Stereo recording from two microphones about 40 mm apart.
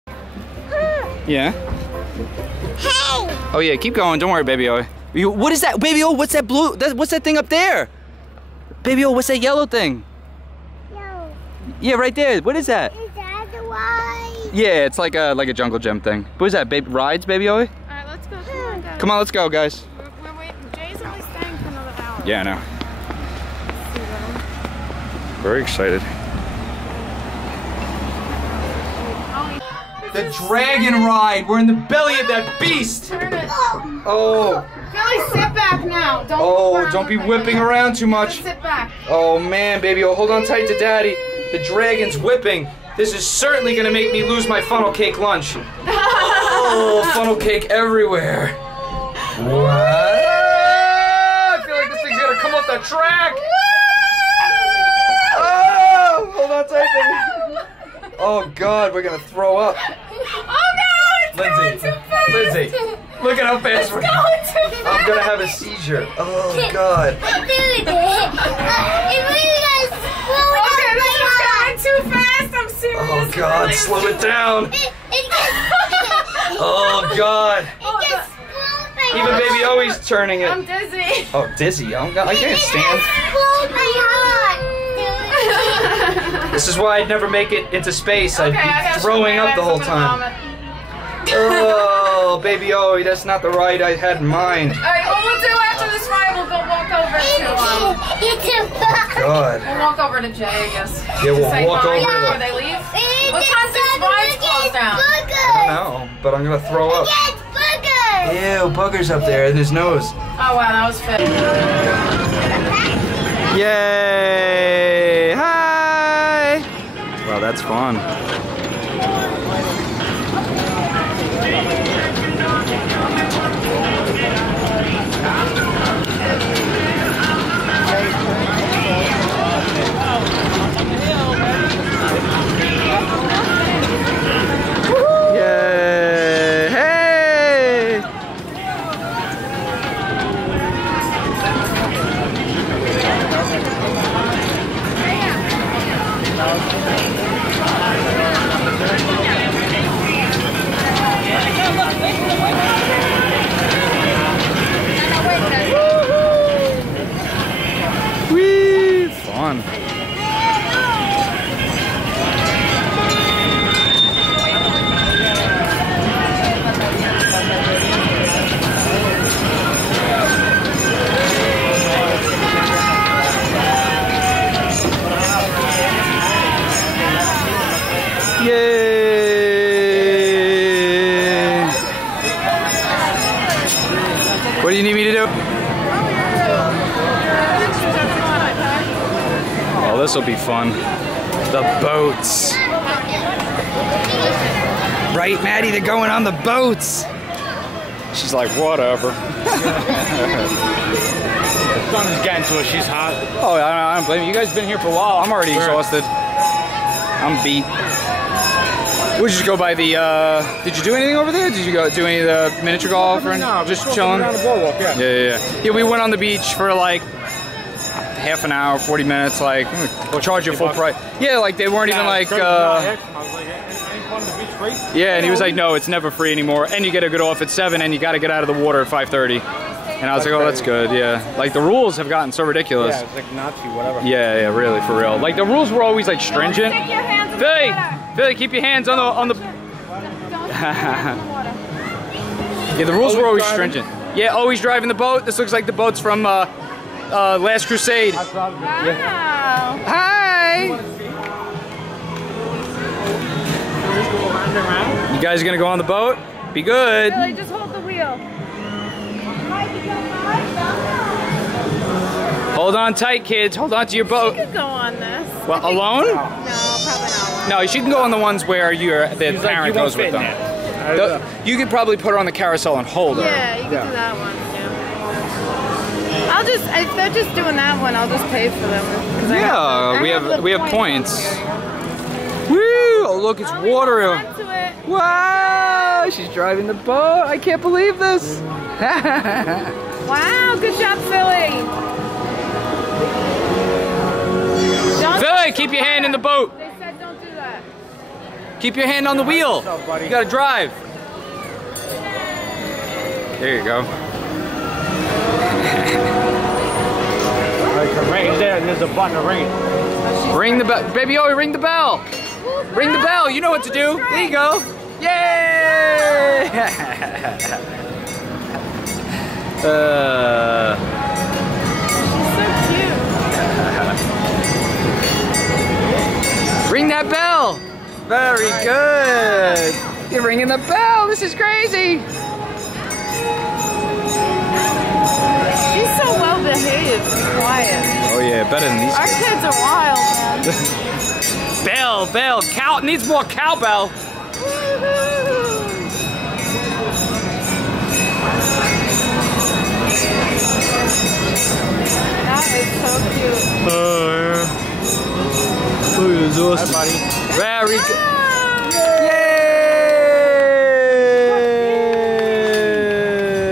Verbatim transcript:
Yeah? Hey! Oh yeah, keep going. Don't worry, Baby O. What is that? Baby O, what's that blue? That, what's that thing up there? Baby O, what's that yellow thing? Yellow. Yeah, right there. What is that? Is that the ride? Yeah, it's like a like a jungle gym thing. What is that? Baby rides, Baby O? All right, let's go. Come on, guys. Come on, let's go, guys. We're, we're waiting. Jay's only staying for another hour. Yeah, I know. Very excited. The dragon ride. We're in the belly of that beast. Turn it. Oh. Billy, sit back now. Don't oh, don't be whipping around too much. Sit back. Oh man, Baby O, hold on tight to Daddy. The dragon's whipping. This is certainly gonna make me lose my funnel cake lunch. Oh, funnel cake everywhere. Wow. I feel like this thing's gonna come off the track. Oh, hold on tight, baby. Oh God, we're gonna throw up. Oh no, it's Lindsay, going too fast. Lindsay, look at how fast it's we're going. Too fast. I'm gonna have a seizure. Oh God. Dude, it really got slow down. Okay, this is going too fast. I'm serious. Oh God, really slow it down. It, it gets, oh God. It gets slowed. Even Baby O's turning it. I'm dizzy. Oh, dizzy. I'm, I can't stand. This is why I'd never make it into space. Okay, I'd be throwing up the whole time. Oh, Baby O, that's not the ride I had in mind. Alright, what we'll do after this ride, we'll go walk over to, um... God. We'll walk over to Jay, I guess. Yeah, we'll walk over to... Before they leave? What time does this ride close down? I don't know, but I'm gonna throw up. Ew, booger's up there in his nose. Oh wow, that was fit. Yay! Hi! Wow, that's fun. Yay! Hey! Whee! Fun. What do you need me to do? Oh, this will be fun. The boats. Right, Maddie? They're going on the boats. She's like, whatever. The sun is getting to her. She's hot. Oh, I don't blame you. You guys been here for a while. I'm already Where? exhausted. I'm beat. Would you just go by the, uh, did you do anything over there? Did you go do any of the miniature golf or no, just chilling? Around the boardwalk, yeah. Yeah, yeah, yeah. Yeah, we went on the beach for like half an hour, forty minutes, like, we'll charge you full price. Yeah, like they weren't yeah, even like, uh, I was like, any fun on the beach free? Yeah, and he was like, no, it's never free anymore. And you get a good off at seven and you got to get out of the water at five thirty. And I was like, oh, that's good, yeah. Like, the rules have gotten so ridiculous. Yeah, it's like Nazi, whatever. Yeah, yeah, really, for real. Like, the rules were always, like, stringent. Stick your hands on Philly, the water. Philly, keep your hands on the... on the. Don't Yeah, the rules always were always driving. stringent. Yeah, always driving the boat. This looks like the boats from uh, uh, Last Crusade. Wow. Yeah. Hi! You guys are going to go on the boat? Be good. Philly, just hold the wheel. Hold on tight, kids. Hold on to your boat. She could go on this. Well, alone? No, probably not. No, she can go on the ones where you're, the She's parent like, you goes with them. The, you could probably put her on the carousel and hold her. Yeah, you can yeah. do that one. Yeah. I'll just, if they're just doing that one, I'll just pay for them. Yeah, have, we have, have we have points. Woo! Oh, look, it's I'll water. It. Wow! She's driving the boat. I can't believe this. Wow, good job, Philly. Don't Philly, keep your hand in the boat. They said don't do that. Keep your hand on the wheel. You gotta drive. There you go. Right there, and there's a button to ring it. Ring the bell. Baby Owie, ring the bell. Ring the bell. You know what to do. There you go. Yay! Uh, She's so cute. Ring that bell. Very good. You're ringing the bell. This is crazy. She's so well behaved and quiet. Oh yeah, better than these. Our kids, kids are wild, man. Bell, bell, cow needs more cowbell. That is so cute. Oh, yeah. Oh, it's awesome. Hi, buddy. Very good. Ah! Yay!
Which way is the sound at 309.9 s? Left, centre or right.
Left.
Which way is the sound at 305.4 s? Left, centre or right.
Centre.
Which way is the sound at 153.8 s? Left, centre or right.
Right.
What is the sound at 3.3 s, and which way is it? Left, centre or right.
Speech, right.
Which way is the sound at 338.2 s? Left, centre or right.
Centre.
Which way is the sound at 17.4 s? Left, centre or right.
Centre.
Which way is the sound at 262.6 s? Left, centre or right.
Centre.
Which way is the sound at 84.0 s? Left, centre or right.
Left.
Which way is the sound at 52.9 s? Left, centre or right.
Centre.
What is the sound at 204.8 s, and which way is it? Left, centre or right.
Speech, left.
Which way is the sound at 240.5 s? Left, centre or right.
Left.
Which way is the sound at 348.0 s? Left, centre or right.
Left.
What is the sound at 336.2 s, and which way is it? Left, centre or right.
Music, left.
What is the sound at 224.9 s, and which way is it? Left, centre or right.
Speech, centre.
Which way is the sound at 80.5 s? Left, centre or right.
Centre.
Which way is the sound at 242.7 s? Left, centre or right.
Centre.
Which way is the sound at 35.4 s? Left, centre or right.
Left.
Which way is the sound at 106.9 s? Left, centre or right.
Centre.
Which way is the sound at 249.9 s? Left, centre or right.
Centre.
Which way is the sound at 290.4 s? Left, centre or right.
Left.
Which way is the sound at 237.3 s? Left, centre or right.
Left.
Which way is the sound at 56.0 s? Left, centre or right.
Right.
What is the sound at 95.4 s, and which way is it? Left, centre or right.
Chatter, centre.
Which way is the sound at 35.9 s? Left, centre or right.
Left.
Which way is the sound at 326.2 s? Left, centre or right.
Centre.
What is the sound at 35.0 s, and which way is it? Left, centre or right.
Speech, left.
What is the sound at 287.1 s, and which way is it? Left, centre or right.
Speech, right.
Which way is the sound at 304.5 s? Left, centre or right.
Left.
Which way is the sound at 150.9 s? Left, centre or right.
Centre.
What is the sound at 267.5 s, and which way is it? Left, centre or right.
Speech, centre.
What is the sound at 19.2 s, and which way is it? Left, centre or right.
Speech, left.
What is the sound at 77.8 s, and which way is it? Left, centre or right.
Chatter, left.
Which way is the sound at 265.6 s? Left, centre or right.
Centre.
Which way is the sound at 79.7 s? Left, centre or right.
Right.